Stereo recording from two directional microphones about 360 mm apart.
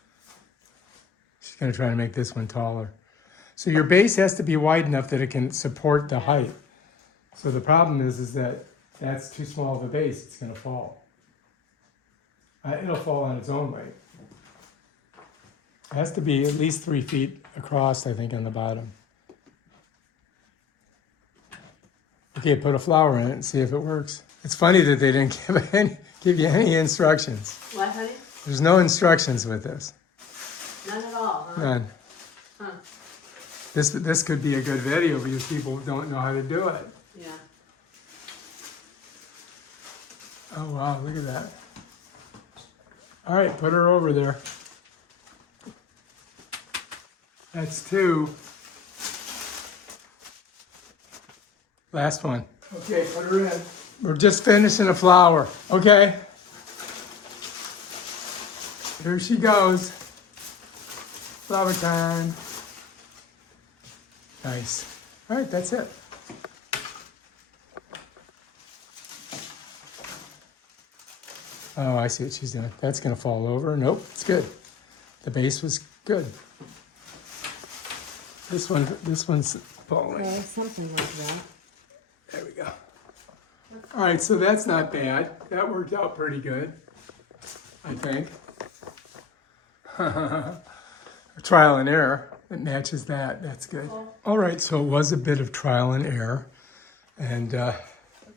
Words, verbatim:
She's going to try to make this one taller. So your base has to be wide enough that it can support the height. So the problem is, is that that's too small of a base. It's going to fall. Uh, it'll fall on its own weight. It has to be at least three feet across, I think, on the bottom. Okay, put a flower in it and see if it works. It's funny that they didn't give any, give you any instructions. What, honey? There's no instructions with this. None at all, huh? None. Huh. This, this could be a good video because people don't know how to do it. Yeah. Oh, wow, look at that. All right, put her over there. That's two. Last one. Okay, put her in. We're just finishing a flower. Okay. Here she goes. Flower time. Nice. All right, that's it. Oh, I see what she's doing. That's going to fall over. Nope, it's good. The base was good. This one, this one's falling. Yeah, something like that. There we go. All right, so that's not bad. That worked out pretty good, I think. A trial and error. It matches that. That's good. All right, so it was a bit of trial and error. And uh,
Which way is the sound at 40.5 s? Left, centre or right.
Centre.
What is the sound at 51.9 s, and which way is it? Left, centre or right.
Speech, centre.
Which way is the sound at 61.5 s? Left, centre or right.
Centre.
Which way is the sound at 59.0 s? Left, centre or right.
Centre.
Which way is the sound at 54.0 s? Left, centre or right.
Centre.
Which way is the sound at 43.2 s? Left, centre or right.
Centre.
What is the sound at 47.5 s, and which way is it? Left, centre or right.
Speech, centre.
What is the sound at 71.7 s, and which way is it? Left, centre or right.
Speech, centre.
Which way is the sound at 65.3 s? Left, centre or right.
Centre.